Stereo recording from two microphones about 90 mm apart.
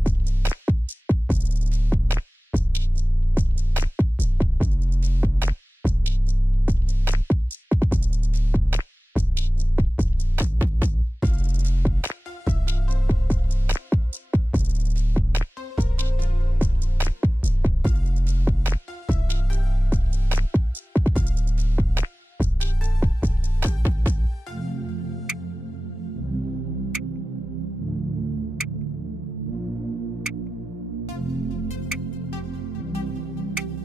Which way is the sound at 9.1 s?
20° right (ahead or behind).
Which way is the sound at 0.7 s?
20° right (ahead or behind).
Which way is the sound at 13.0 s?
20° right (ahead or behind).